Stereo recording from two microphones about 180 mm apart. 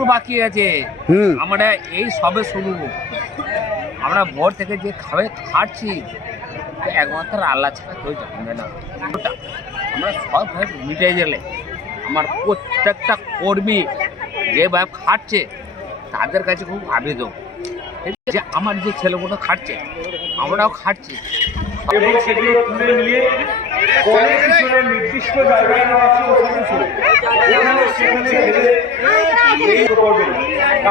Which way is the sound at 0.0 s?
15° right (ahead or behind).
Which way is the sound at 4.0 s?
15° right (ahead or behind).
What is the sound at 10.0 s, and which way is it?
Speech, 15° right (ahead or behind).